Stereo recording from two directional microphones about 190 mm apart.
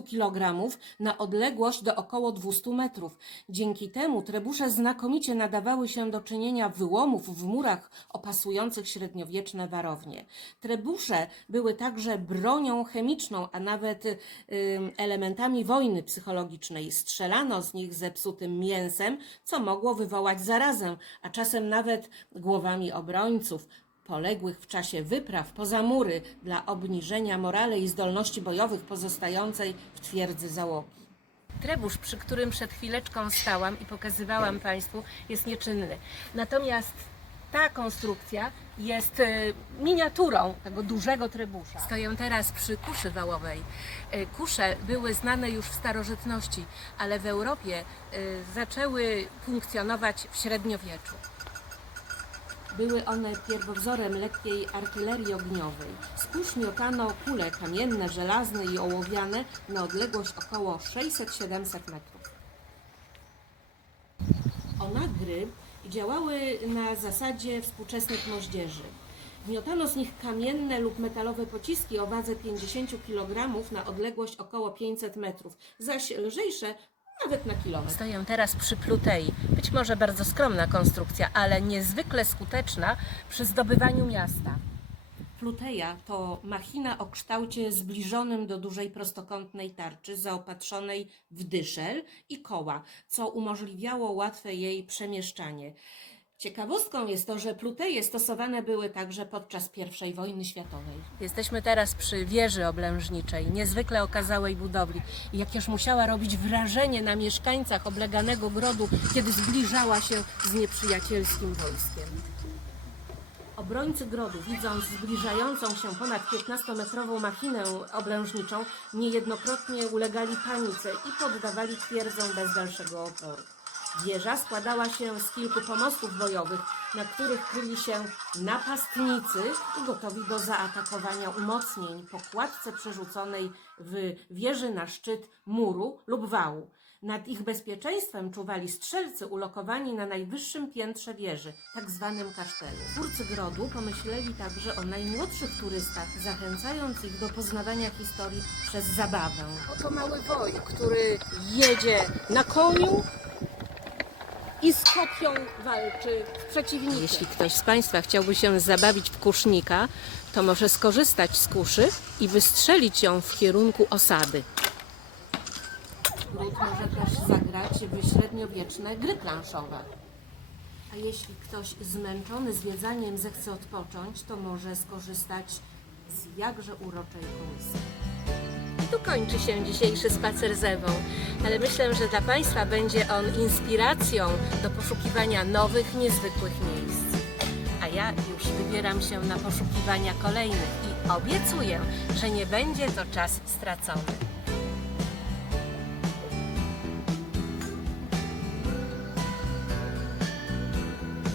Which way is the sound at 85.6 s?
35° right (ahead or behind).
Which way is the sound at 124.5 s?
40° right (ahead or behind).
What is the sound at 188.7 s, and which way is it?
Speech, centre (ahead or behind).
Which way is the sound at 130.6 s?
40° right (ahead or behind).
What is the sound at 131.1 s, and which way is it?
Speech, 15° right (ahead or behind).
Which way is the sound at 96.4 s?
35° right (ahead or behind).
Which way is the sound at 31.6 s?
Centre (ahead or behind).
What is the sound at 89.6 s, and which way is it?
A woman's voice, 30° right (ahead or behind).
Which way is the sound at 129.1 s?
15° right (ahead or behind).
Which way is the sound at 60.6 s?
25° right (ahead or behind).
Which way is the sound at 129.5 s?
35° right (ahead or behind).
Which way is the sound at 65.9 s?
35° right (ahead or behind).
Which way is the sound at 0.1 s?
25° right (ahead or behind).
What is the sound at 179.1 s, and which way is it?
Speech, centre (ahead or behind).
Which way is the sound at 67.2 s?
35° right (ahead or behind).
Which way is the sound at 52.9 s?
25° right (ahead or behind).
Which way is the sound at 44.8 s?
5° left (ahead or behind).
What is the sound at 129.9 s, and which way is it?
Speech, 15° right (ahead or behind).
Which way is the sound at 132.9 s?
15° right (ahead or behind).